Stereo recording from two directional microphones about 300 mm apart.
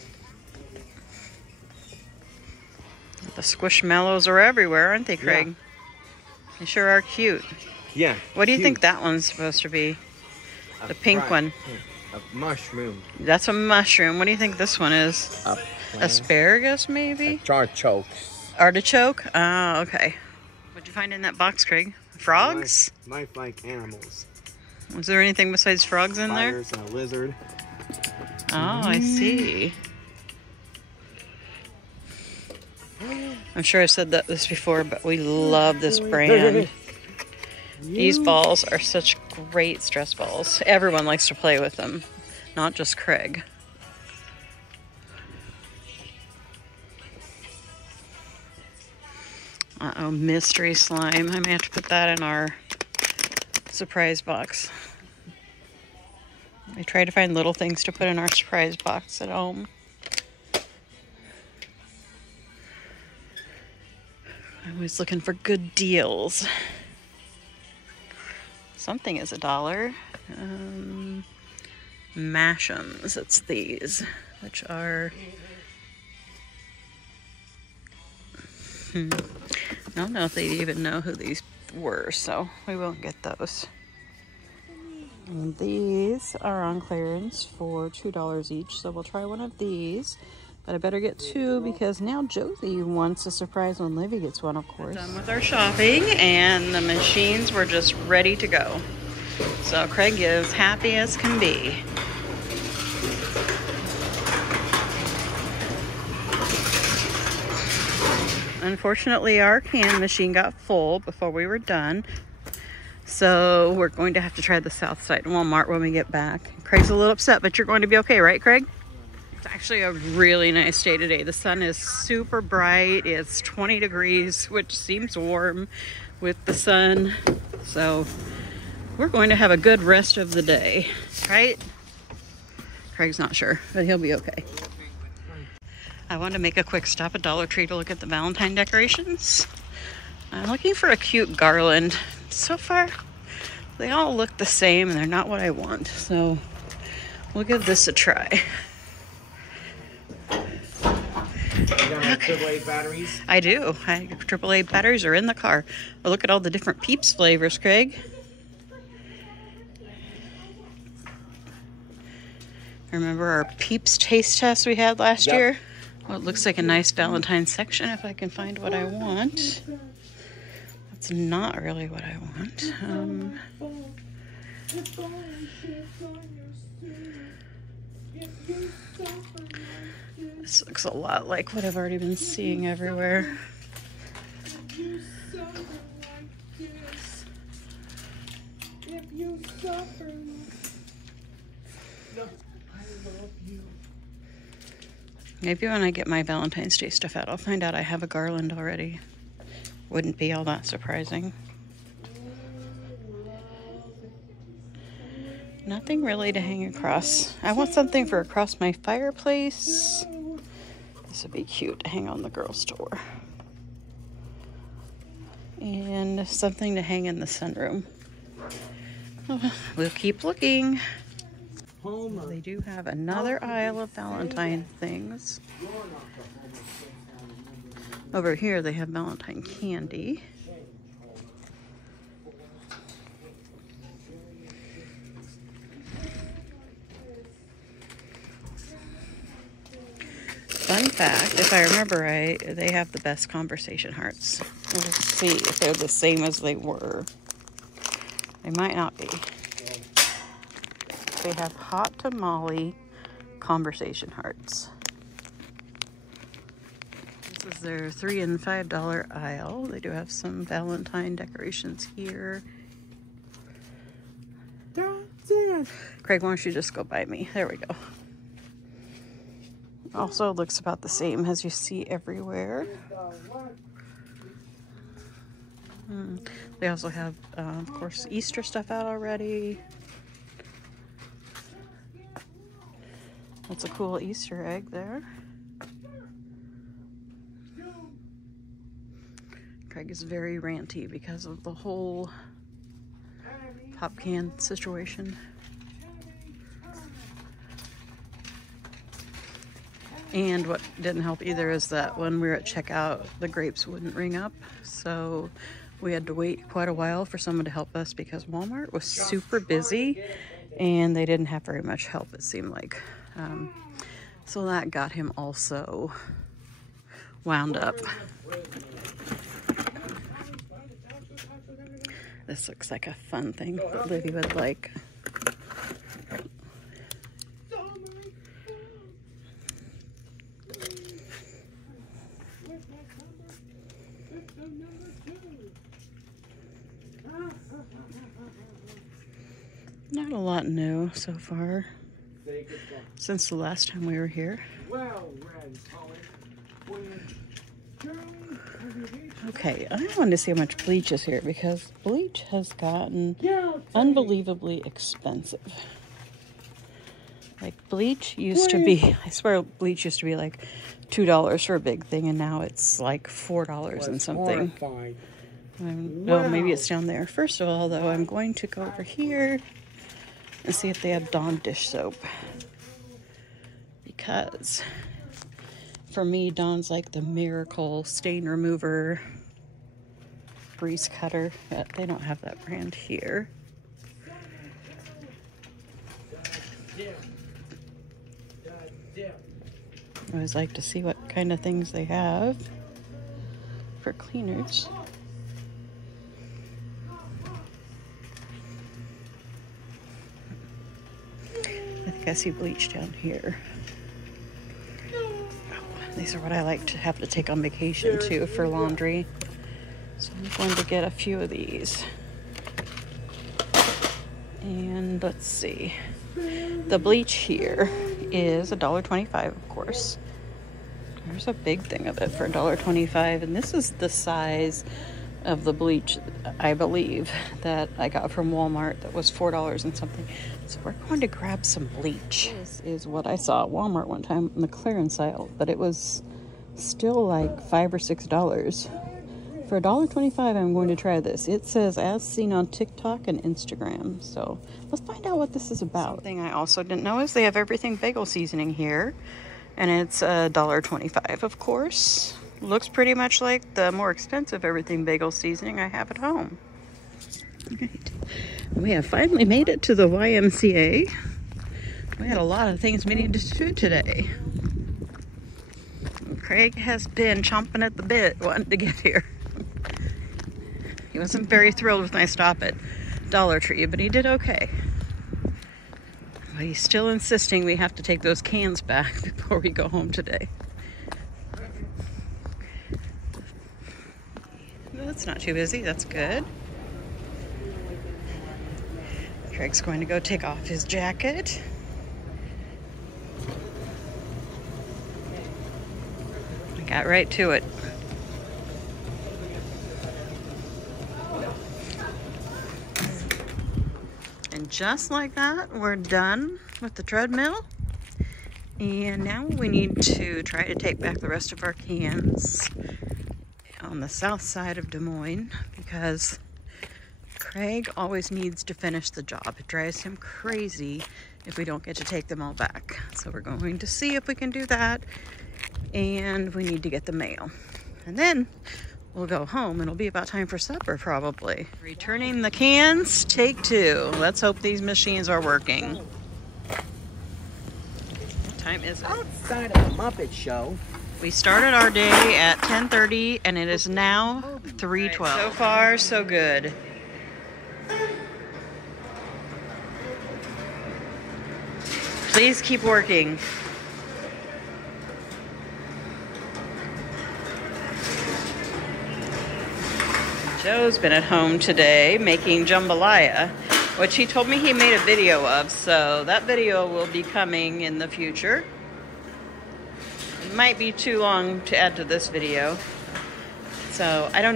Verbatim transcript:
The squishmallows are everywhere, aren't they, Craig? Yeah. They sure are cute. Yeah. What do you cute. think that one's supposed to be? A the pink fry. one. A mushroom. That's a mushroom. What do you think this one is? A Asparagus, maybe? Artichokes. Artichoke? Oh, okay. What'd you find in that box, Craig? Frogs? Lifelike animals. Was there anything besides frogs in Spiders there? And a lizard. Oh, mm. I see. I'm sure I said that this before, but we love this brand. These balls are such great stress balls. Everyone likes to play with them, not just Craig. Uh-oh, mystery slime. I may have to put that in our surprise box. I try to find little things to put in our surprise box at home. I'm always looking for good deals. Something is a dollar. Um, Mash'ems, it's these, which are... Hmm. I don't know if they even know who these were, so we won't get those. And these are on clearance for two dollars each, so we'll try one of these. But I better get two because now Josie wants a surprise when Livy gets one, of course. We're done with our shopping and the machines were just ready to go. So Craig is happy as can be. Unfortunately, our can machine got full before we were done. So we're going to have to try the South Side Walmart when we get back. Craig's a little upset, but you're going to be okay, right, Craig? It's actually a really nice day today. The sun is super bright. It's twenty degrees, which seems warm with the sun. So we're going to have a good rest of the day, right? Craig's not sure, but he'll be okay. I wanted to make a quick stop at Dollar Tree to look at the Valentine decorations. I'm looking for a cute garland. So far, they all look the same and they're not what I want. So we'll give this a try. You got my triple A batteries? I do. I, triple A batteries are in the car. But look at all the different Peeps flavors, Craig. Remember our Peeps taste test we had last yep. year? Well, it looks like a nice Valentine section if I can find what I want. That's not really what I want. Um, this looks a lot like what I've already been seeing everywhere. Maybe when I get my Valentine's Day stuff out, I'll find out I have a garland already. Wouldn't be all that surprising. Nothing really to hang across. I want something for across my fireplace. This would be cute to hang on the girls' door. And something to hang in the sunroom. Oh, we'll keep looking. Well, they do have another aisle of Valentine things. Over here they have Valentine candy. Fun fact, if I remember right, they have the best conversation hearts. We'll see if they're the same as they were. They might not be. They have hot tamale conversation hearts. This is their three and five dollar aisle. They do have some Valentine decorations here. Craig, why don't you just go by me? There we go. Also looks about the same as you see everywhere. Hmm. They also have, uh, of course, Easter stuff out already. That's a cool Easter egg there. Craig is very ranty because of the whole pop can situation. And what didn't help either is that when we were at checkout, the grapes wouldn't ring up. So we had to wait quite a while for someone to help us because Walmart was super busy and they didn't have very much help, it seemed like. Um, so that got him also wound up. This looks like a fun thing that Livy would like. Not a lot new so far since the last time we were here. Okay, I wanted to see how much bleach is here because bleach has gotten unbelievably expensive. Like bleach used to be, I swear bleach used to be like two dollars for a big thing and now it's like four dollars and something. Um, wow. Oh, maybe it's down there. First of all, though, I'm going to go over here and see if they have Dawn dish soap. Because for me, Dawn's like the miracle stain remover grease cutter. But they don't have that brand here. I always like to see what kind of things they have for cleaners. I think I see bleach down here. Oh, these are what I like to have to take on vacation too for laundry. So I'm going to get a few of these. And let's see. The bleach here is a dollar twenty-five, of course. There's a big thing of it for a dollar twenty-five, and this is the size of the bleach, I believe, that I got from Walmart that was four dollars and something. So we're going to grab some bleach. This is what I saw at Walmart one time in the clearance aisle, but it was still like five or six dollars. For a dollar twenty-five, I'm going to try this. It says as seen on TikTok and Instagram. So let's find out what this is about. Something I also didn't know is they have everything bagel seasoning here, and it's a dollar twenty-five, of course. Looks pretty much like the more expensive everything bagel seasoning I have at home. Right. We have finally made it to the Y M C A. We had a lot of things we needed to do today. Craig has been chomping at the bit wanting to get here. He wasn't very thrilled with my stop at Dollar Tree, but he did okay. But he's still insisting we have to take those cans back before we go home today. That's not too busy. That's good. Craig's going to go take off his jacket. I got right to it. And just like that, we're done with the treadmill. And now we need to try to take back the rest of our cans on the south side of Des Moines because Craig always needs to finish the job. It drives him crazy if we don't get to take them all back. So we're going to see if we can do that, and we need to get the mail. And then we'll go home and it'll be about time for supper probably. Returning the cans, take two. Let's hope these machines are working. What time is it? Outside of the Muppet Show. We started our day at ten thirty and it is now three twelve. So far, so good. Please keep working. Joe's been at home today making jambalaya, which he told me he made a video of, so that video will be coming in the future. It might be too long to add to this video, so I don't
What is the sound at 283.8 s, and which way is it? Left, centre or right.
A woman's voice, centre.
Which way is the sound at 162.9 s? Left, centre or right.
Centre.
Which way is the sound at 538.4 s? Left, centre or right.
Centre.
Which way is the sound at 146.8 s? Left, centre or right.
Centre.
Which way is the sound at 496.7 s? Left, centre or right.
Centre.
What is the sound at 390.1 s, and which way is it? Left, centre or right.
Speech, centre.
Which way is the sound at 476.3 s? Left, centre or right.
Centre.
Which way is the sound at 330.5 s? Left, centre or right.
Centre.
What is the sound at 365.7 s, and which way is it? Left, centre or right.
Speech, centre.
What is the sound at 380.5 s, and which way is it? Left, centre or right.
Speech, centre.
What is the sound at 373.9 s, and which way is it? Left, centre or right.
Speech, centre.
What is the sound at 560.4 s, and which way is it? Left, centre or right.
Speech, centre.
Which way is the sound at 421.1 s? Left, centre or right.
Centre.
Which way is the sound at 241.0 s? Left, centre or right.
Centre.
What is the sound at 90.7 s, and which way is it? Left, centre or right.
Speech, centre.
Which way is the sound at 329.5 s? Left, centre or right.
Centre.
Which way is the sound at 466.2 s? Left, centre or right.
Centre.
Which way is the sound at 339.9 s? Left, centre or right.
Centre.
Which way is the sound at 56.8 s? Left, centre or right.
Centre.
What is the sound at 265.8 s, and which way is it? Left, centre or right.
A woman's voice, centre.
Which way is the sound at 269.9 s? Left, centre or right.
Centre.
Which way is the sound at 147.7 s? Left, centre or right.
Centre.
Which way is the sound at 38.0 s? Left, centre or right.
Centre.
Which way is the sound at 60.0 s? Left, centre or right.
Right.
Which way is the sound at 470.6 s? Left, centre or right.
Centre.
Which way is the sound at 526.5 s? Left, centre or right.
Centre.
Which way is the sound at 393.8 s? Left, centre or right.
Centre.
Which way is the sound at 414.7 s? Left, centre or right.
Centre.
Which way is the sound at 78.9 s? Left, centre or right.
Centre.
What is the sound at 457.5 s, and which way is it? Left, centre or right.
Speech, centre.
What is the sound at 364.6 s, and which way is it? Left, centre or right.
Speech, right.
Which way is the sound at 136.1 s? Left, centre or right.
Centre.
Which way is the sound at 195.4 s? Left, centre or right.
Centre.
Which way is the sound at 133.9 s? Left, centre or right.
Centre.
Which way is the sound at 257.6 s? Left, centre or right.
Centre.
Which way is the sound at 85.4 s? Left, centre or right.
Centre.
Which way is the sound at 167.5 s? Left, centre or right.
Centre.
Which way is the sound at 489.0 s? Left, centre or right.
Centre.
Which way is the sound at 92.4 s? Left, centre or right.
Centre.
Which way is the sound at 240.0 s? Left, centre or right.
Centre.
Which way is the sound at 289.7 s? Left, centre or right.
Centre.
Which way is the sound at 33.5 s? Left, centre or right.
Centre.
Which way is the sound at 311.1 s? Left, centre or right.
Centre.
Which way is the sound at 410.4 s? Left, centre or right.
Centre.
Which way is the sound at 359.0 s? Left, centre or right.
Centre.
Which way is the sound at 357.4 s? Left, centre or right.
Centre.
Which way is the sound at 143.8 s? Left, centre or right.
Centre.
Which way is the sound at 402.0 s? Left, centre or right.
Centre.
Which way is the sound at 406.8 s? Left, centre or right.
Centre.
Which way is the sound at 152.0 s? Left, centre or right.
Centre.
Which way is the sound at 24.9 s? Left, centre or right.
Centre.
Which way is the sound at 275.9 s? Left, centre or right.
Centre.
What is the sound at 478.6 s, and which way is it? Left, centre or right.
Speech, centre.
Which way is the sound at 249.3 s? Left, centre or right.
Right.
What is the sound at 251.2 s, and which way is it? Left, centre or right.
Speech, centre.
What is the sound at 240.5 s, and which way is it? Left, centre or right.
Speech, centre.